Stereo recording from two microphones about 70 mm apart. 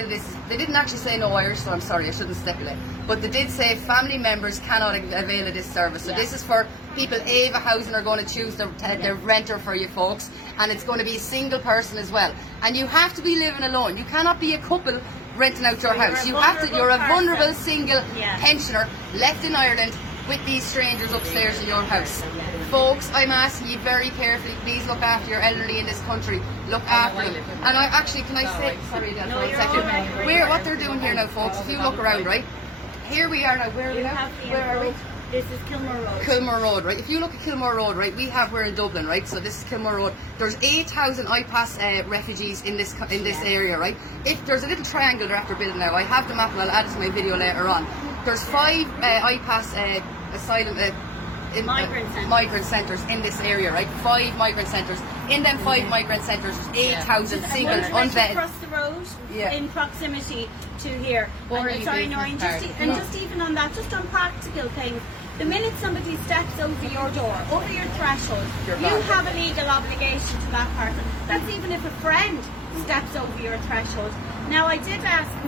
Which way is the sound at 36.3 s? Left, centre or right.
Left.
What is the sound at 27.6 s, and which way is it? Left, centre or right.
Speech, left.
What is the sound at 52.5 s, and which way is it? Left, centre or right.
Speech, left.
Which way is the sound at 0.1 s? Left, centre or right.
Left.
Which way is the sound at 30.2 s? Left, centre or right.
Left.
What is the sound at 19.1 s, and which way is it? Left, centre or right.
Speech, left.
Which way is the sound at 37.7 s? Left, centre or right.
Left.